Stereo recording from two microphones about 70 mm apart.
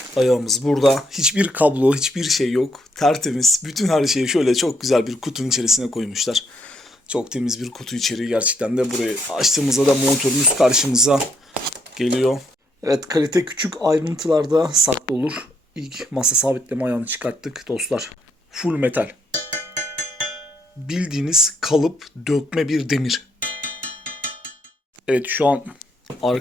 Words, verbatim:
Ayağımız burada. Hiçbir kablo, hiçbir şey yok. Tertemiz. Bütün her şeyi şöyle çok güzel bir kutunun içerisine koymuşlar. Çok temiz bir kutu içeriği gerçekten de. Burayı açtığımızda da monitörümüz karşımıza geliyor. Evet, kalite küçük ayrıntılarda saklı olur. İlk masa sabitleme ayağını çıkarttık dostlar. Full metal. Bildiğiniz kalıp dökme bir demir. Evet, şu an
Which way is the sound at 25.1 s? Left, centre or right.
Right.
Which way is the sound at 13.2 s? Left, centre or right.
Right.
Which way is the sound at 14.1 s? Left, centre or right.
Centre.